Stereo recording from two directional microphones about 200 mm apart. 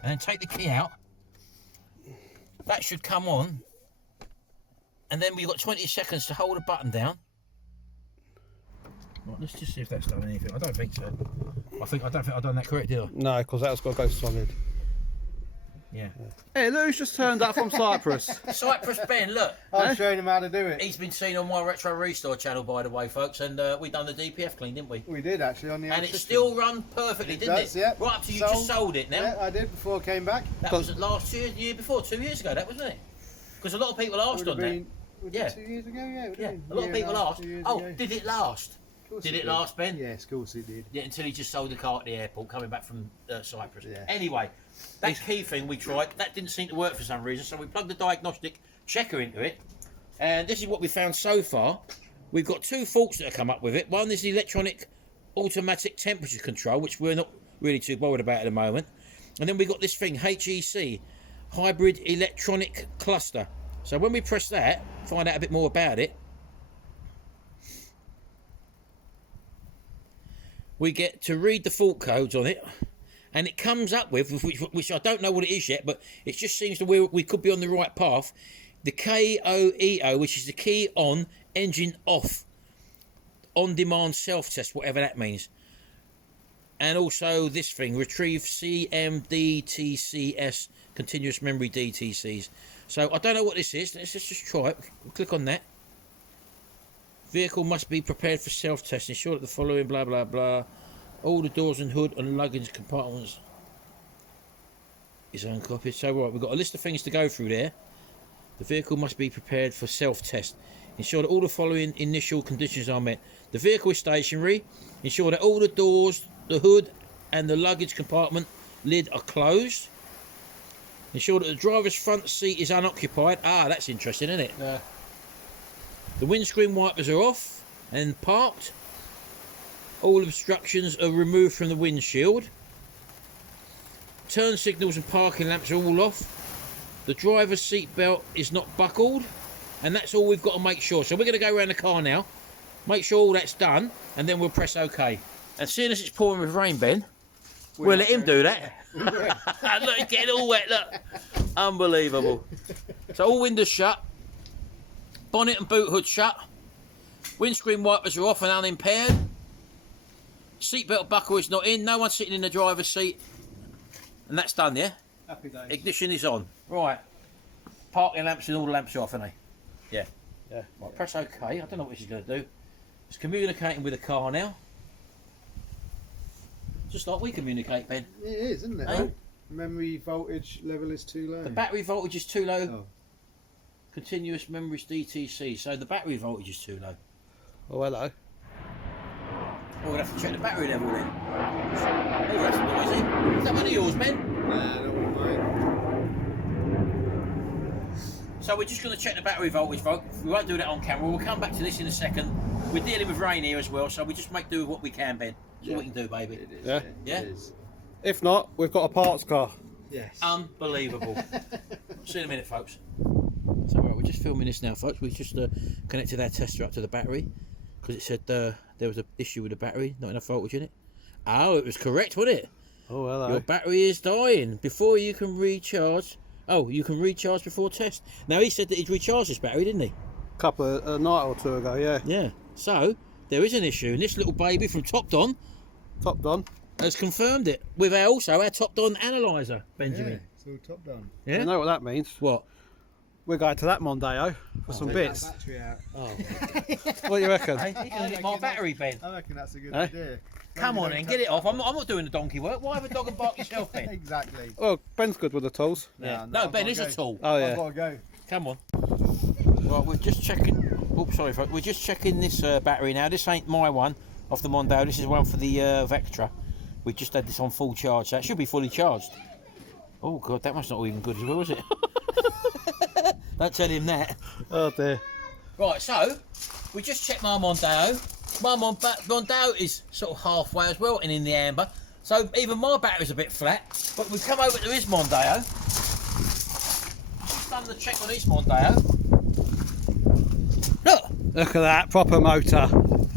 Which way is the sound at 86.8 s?
50° right (ahead or behind).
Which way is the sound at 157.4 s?
25° left (ahead or behind).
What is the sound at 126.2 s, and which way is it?
Speech, 60° right (ahead or behind).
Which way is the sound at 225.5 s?
45° right (ahead or behind).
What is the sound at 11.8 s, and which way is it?
Speech, 35° left (ahead or behind).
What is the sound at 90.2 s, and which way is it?
Speech, 50° right (ahead or behind).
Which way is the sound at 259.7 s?
35° left (ahead or behind).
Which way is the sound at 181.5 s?
25° right (ahead or behind).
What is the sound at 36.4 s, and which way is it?
Speech, 10° left (ahead or behind).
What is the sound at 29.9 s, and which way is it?
Speech, 15° right (ahead or behind).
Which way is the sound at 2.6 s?
45° left (ahead or behind).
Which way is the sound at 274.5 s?
Centre (ahead or behind).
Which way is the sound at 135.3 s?
60° right (ahead or behind).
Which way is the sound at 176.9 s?
35° right (ahead or behind).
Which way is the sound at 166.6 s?
10° right (ahead or behind).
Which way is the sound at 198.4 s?
10° right (ahead or behind).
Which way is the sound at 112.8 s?
60° right (ahead or behind).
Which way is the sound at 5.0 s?
45° left (ahead or behind).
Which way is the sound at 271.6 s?
5° right (ahead or behind).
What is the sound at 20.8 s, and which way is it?
Speech, 20° left (ahead or behind).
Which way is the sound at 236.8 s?
55° right (ahead or behind).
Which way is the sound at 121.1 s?
60° right (ahead or behind).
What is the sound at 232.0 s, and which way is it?
Speech, 40° right (ahead or behind).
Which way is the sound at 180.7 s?
60° right (ahead or behind).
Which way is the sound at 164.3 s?
20° left (ahead or behind).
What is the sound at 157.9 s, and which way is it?
Speech, 25° left (ahead or behind).